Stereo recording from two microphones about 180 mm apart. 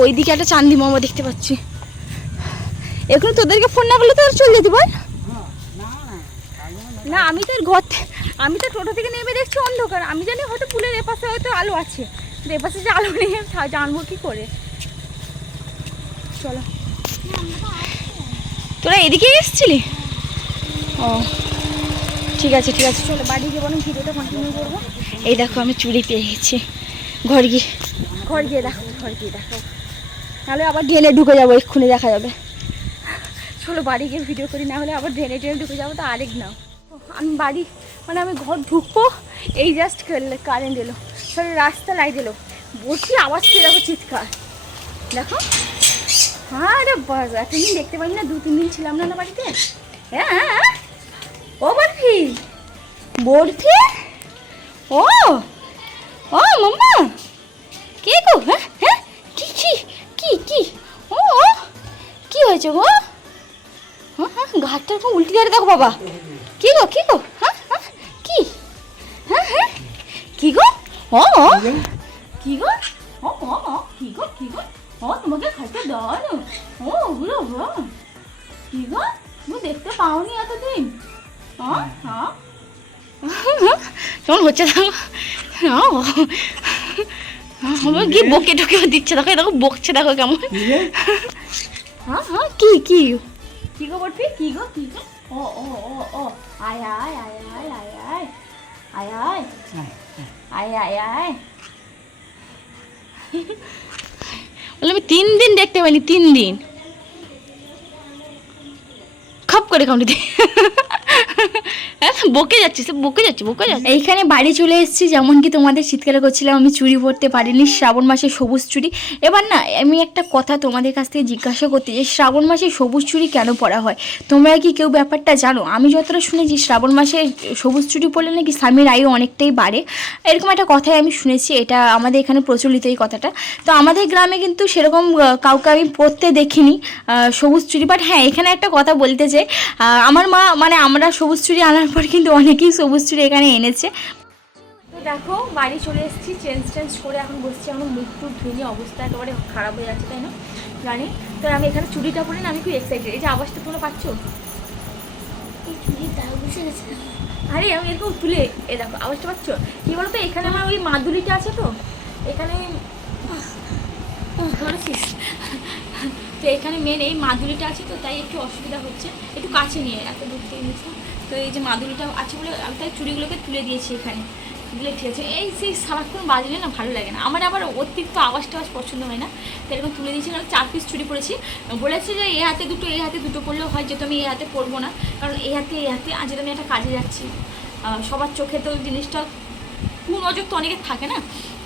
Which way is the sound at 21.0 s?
30° right (ahead or behind).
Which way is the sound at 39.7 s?
10° right (ahead or behind).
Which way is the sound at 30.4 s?
15° right (ahead or behind).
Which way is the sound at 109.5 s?
Centre (ahead or behind).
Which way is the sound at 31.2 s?
Centre (ahead or behind).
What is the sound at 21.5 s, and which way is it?
Vehicle, 20° right (ahead or behind).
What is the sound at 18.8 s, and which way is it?
Speech, 5° right (ahead or behind).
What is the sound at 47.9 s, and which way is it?
Speech, 10° right (ahead or behind).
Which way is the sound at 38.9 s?
10° left (ahead or behind).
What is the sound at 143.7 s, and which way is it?
A woman's voice, 10° left (ahead or behind).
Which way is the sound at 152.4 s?
5° left (ahead or behind).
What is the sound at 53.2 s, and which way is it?
Speech, 15° right (ahead or behind).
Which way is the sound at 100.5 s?
15° left (ahead or behind).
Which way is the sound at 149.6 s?
5° left (ahead or behind).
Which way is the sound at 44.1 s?
10° right (ahead or behind).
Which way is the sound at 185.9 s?
5° left (ahead or behind).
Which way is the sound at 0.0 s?
10° left (ahead or behind).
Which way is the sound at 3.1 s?
15° left (ahead or behind).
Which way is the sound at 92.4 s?
20° left (ahead or behind).